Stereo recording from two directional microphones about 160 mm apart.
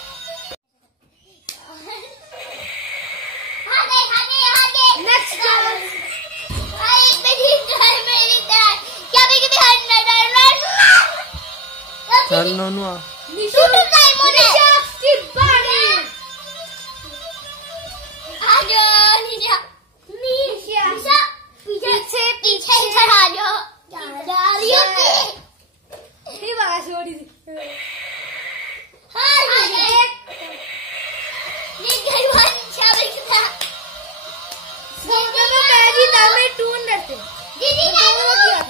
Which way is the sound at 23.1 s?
10° left (ahead or behind).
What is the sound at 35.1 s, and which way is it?
Child singing, 50° right (ahead or behind).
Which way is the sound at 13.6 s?
10° left (ahead or behind).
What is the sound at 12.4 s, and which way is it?
A child's voice, 15° left (ahead or behind).